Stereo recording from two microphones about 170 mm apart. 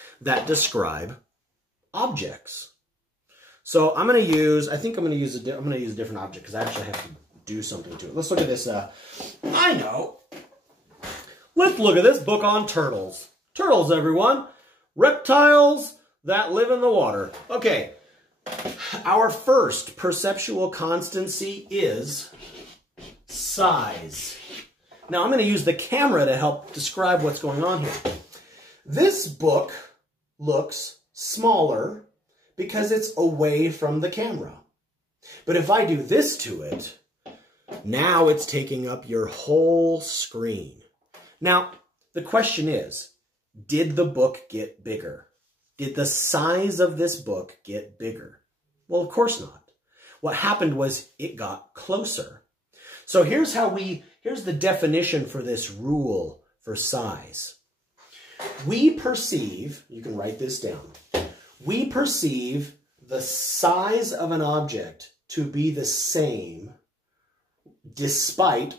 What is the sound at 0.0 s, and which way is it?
Speech, 10° right (ahead or behind).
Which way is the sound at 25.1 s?
10° right (ahead or behind).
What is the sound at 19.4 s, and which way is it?
Speech, 15° right (ahead or behind).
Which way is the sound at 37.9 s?
20° right (ahead or behind).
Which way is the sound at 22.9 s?
Centre (ahead or behind).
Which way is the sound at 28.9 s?
20° right (ahead or behind).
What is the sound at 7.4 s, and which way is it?
Speech, 20° right (ahead or behind).